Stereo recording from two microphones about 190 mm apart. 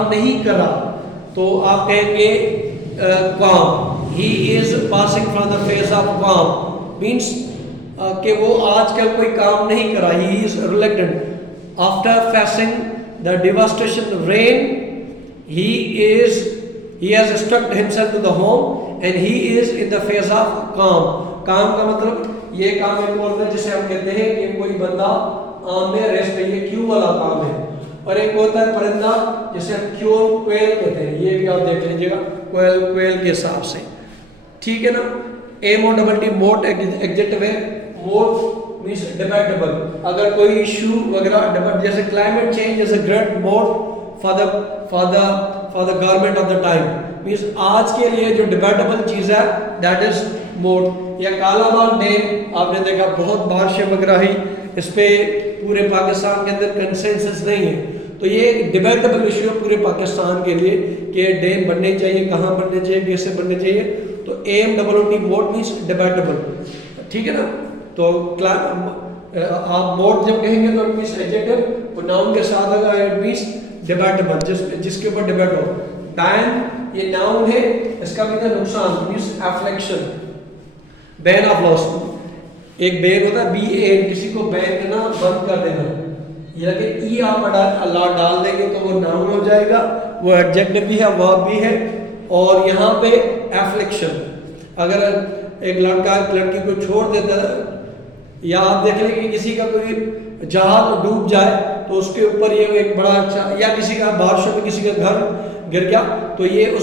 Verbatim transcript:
नहीं करा तो आप कहेंगे काम, he is passing from the phase of काम मीन्स कि वो आजकल कोई काम नहीं करा, he is reluctant. After facing the devastation rain he is he has stuck himself to the home and he is in the phase of calm। काम का मतलब ये काम एक और है जिसे हम कहते हैं कि कोई बंदा आम में रेस्ट पे, ये क्यू वाला काम है। और एक होता है परिंदा जिसे हम क्यू क्वेल कहते हैं, ये भी आप देख लीजिएगा क्वेल क्वेल के हिसाब से, ठीक है ना। एम ओ डबल टी मोट एडजेक्टिव है, मोट मींस डिबेटेबल। अगर कोई इशू वगैरह डिबेट, जैसे climate change is a great मोट for the for the for the government of the time means आज के लिए जो डिबेटेबल चीज़ है दैट इज मोट। या कालाबान डैम आपने देखा बहुत बारिशें वगैरह ही, इस पे पूरे पाकिस्तान के अंदर कंसेंसस नहीं है, तो ये एक डिबेटेबल इशू है पूरे पाकिस्तान के लिए कि डैम बनने चाहिए, कहाँ बनने चाहिए, कैसे बनने चाहिए। तो एम डबल ओ टी मोट मीन्स डिबेटेबल, ठीक है ना। तो आप मोट जब कहेंगे तो मीन्स एडजेक्टिव, नाउन के साथ अगर इट मीन्स डिबेटेबल, जिस जिसके ऊपर डिबेट हो। बैन ये नाउन है, इसका मतलब नुकसान means affliction, ban of loss. एक बैन होता है बी ए, किसी को बैन करना, बंद कर देना, ये कि ई आप अल्लाह डाल देंगे तो वो नाउन हो जाएगा, वो एडजेक्टिव भी है, वर्ब भी है। और यहाँ पे एफ्लिक्शन, अगर एक लड़का एक लड़की को छोड़ देता है, या आप देख लें कि किसी का कोई जहाज डूब जाए तो उसके ऊपर ये एक बड़ा अच्छा, या किसी का बारिशों में किसी का घर गिर गया तो ये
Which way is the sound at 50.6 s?
60° right (ahead or behind).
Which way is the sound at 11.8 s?
50° right (ahead or behind).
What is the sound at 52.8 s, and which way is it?
A man's voice, 40° right (ahead or behind).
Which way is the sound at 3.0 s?
60° right (ahead or behind).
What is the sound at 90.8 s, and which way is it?
A man's voice, 25° right (ahead or behind).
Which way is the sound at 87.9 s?
40° right (ahead or behind).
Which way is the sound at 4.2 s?
35° right (ahead or behind).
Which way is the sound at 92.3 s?
40° right (ahead or behind).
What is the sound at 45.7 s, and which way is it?
A man's voice, 40° right (ahead or behind).